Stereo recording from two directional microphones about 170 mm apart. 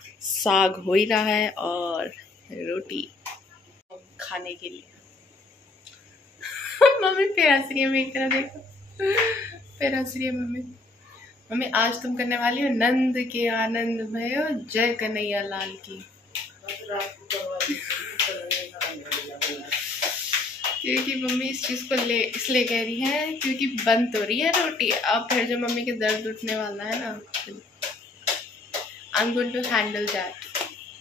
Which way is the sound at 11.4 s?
10° right (ahead or behind).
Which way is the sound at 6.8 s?
Centre (ahead or behind).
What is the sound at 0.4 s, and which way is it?
Speech, 5° right (ahead or behind).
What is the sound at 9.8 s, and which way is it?
A woman's voice, 20° right (ahead or behind).